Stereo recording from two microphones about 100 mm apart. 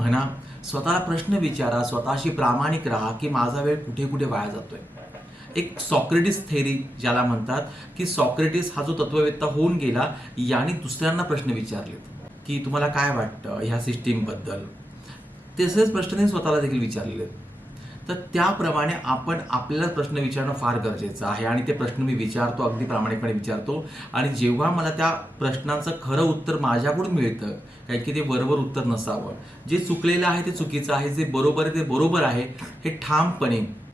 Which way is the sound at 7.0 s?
5° right (ahead or behind).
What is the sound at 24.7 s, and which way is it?
Speech, 5° right (ahead or behind).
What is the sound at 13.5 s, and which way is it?
Speech, centre (ahead or behind).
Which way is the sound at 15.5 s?
5° right (ahead or behind).